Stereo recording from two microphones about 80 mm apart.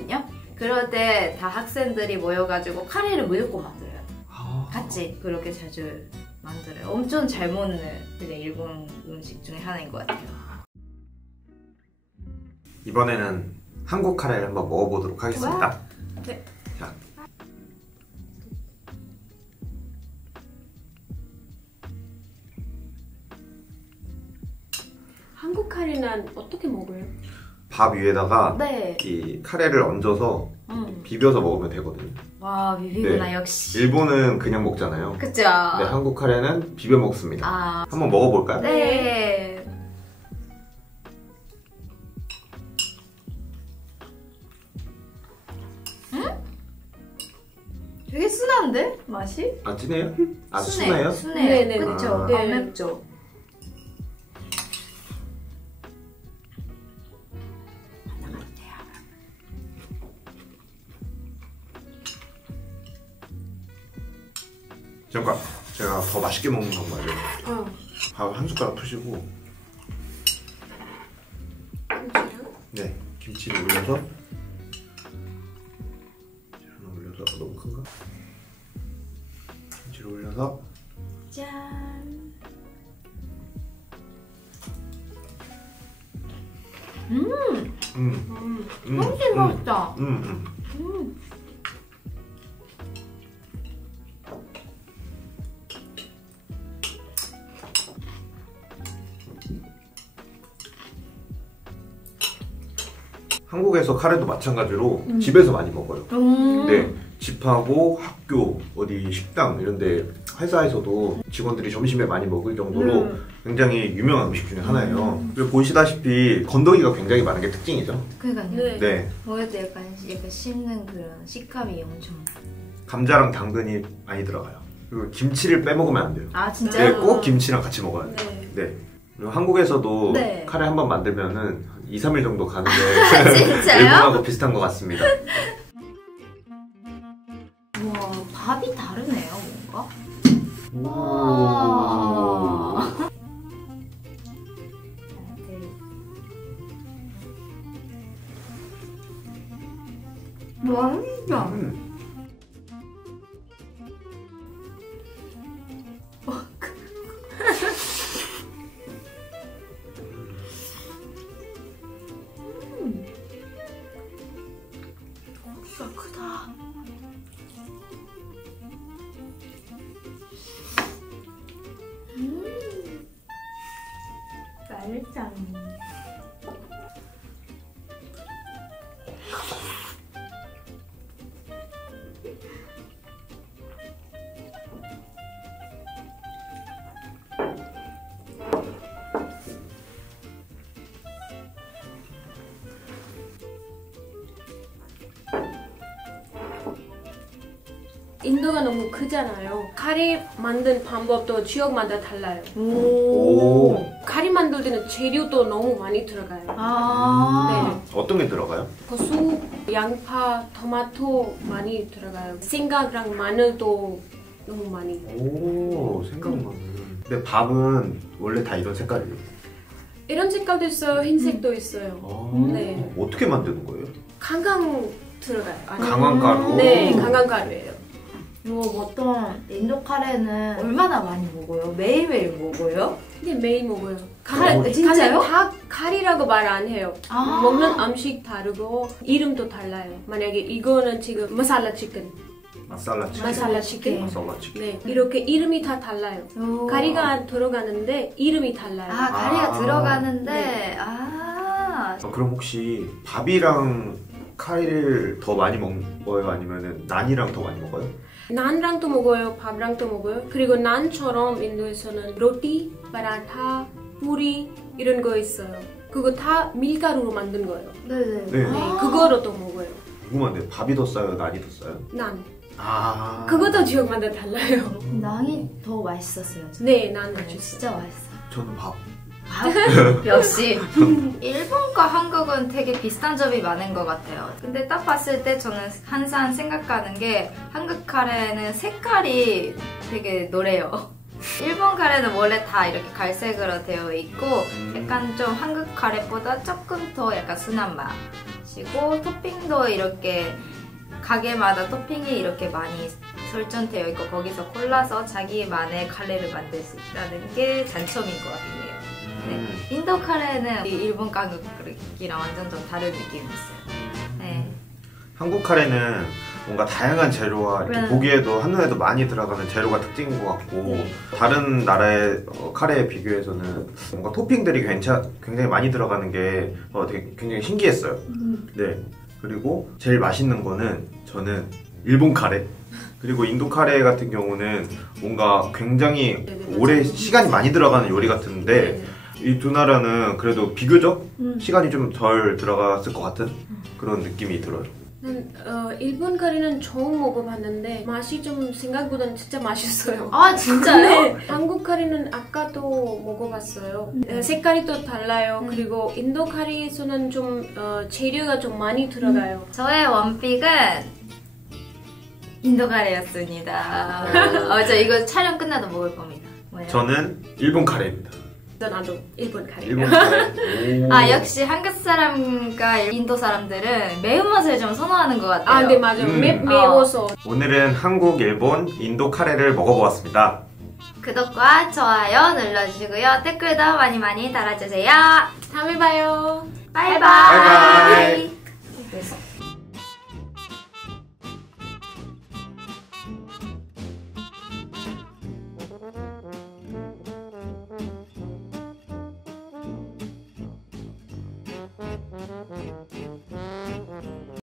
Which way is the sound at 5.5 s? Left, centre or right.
Centre.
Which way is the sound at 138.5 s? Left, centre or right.
Centre.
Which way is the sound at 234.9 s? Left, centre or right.
Centre.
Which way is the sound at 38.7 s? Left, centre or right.
Centre.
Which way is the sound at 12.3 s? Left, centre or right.
Centre.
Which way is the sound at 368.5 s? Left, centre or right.
Centre.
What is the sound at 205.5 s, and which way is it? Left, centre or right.
Music, centre.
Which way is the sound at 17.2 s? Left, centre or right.
Centre.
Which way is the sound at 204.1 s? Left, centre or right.
Centre.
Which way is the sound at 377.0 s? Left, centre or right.
Centre.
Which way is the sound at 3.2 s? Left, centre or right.
Centre.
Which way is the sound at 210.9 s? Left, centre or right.
Centre.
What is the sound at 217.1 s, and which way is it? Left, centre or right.
Speech, centre.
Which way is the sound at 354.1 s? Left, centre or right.
Centre.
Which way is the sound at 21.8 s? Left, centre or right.
Centre.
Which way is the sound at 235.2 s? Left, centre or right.
Centre.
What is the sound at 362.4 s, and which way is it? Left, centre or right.
Speech, centre.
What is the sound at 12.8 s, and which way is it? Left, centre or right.
Speech, centre.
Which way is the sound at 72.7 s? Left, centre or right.
Centre.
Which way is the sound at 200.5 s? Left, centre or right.
Centre.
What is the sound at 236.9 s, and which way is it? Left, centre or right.
A woman's voice, centre.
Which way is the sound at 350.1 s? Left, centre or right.
Centre.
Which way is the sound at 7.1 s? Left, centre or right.
Centre.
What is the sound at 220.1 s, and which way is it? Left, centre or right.
A woman's voice, centre.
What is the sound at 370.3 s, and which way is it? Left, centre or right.
A woman's voice, centre.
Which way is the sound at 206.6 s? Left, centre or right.
Centre.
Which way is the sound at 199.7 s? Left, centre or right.
Centre.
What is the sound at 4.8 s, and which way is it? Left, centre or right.
A woman's voice, centre.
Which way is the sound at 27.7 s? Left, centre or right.
Centre.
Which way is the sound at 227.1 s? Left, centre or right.
Centre.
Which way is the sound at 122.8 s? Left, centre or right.
Centre.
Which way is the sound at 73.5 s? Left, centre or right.
Right.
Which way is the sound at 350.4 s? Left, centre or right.
Centre.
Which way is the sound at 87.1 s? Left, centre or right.
Centre.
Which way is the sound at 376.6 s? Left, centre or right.
Centre.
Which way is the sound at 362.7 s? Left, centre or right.
Centre.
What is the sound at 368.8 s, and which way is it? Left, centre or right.
Speech, centre.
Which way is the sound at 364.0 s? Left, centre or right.
Centre.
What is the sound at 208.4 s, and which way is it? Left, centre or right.
A woman's voice, centre.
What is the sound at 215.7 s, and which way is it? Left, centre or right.
Speech, centre.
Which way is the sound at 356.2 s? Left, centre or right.
Centre.